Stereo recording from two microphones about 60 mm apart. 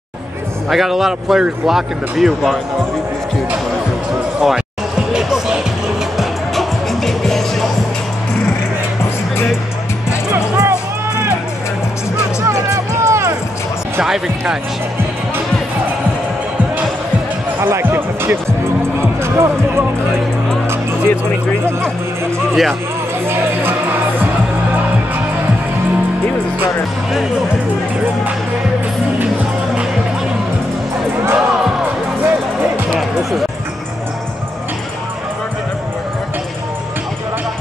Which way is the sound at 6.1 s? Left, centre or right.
Centre.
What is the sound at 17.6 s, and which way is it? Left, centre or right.
Music, right.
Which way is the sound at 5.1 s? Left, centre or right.
Centre.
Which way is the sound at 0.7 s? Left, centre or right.
Centre.